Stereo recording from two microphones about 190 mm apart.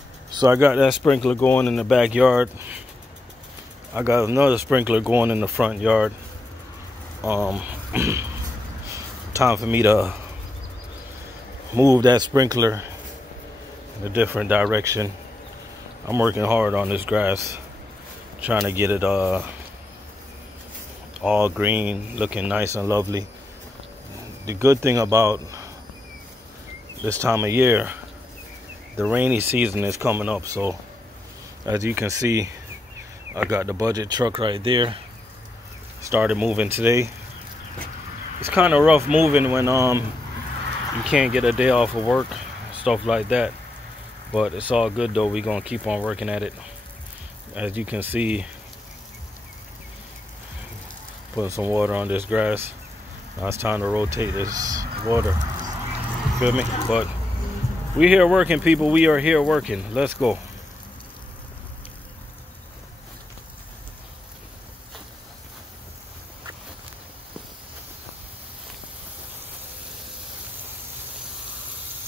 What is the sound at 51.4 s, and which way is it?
Speech, 10° right (ahead or behind).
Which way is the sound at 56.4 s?
5° right (ahead or behind).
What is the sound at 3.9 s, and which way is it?
Speech, 10° right (ahead or behind).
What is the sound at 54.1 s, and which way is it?
Speech, 15° right (ahead or behind).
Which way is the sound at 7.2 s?
10° right (ahead or behind).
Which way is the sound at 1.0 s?
5° left (ahead or behind).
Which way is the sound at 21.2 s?
10° right (ahead or behind).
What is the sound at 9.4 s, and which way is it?
Speech, 15° right (ahead or behind).